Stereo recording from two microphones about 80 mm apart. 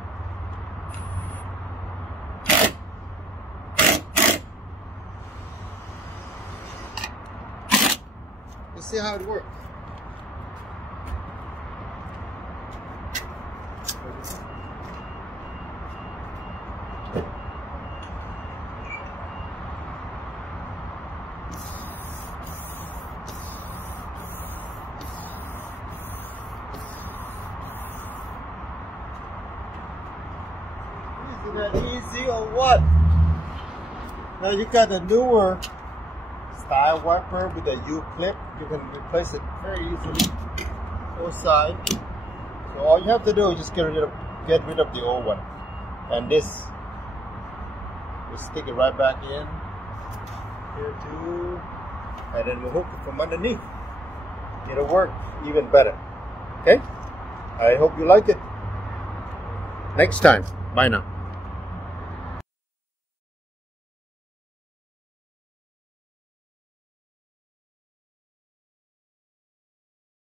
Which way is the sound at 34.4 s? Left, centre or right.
Left.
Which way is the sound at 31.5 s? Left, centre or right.
Left.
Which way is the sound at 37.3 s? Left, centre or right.
Left.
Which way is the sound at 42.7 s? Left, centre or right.
Left.